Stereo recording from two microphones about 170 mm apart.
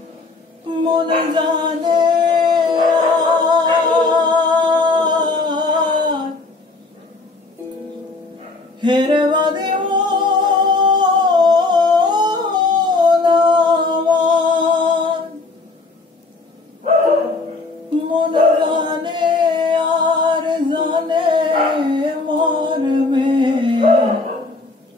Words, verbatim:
मन जाने हेरे वादे मन जाने यार जाने मोर में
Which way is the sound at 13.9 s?
25° right (ahead or behind).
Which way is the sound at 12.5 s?
25° right (ahead or behind).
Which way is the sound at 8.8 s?
30° right (ahead or behind).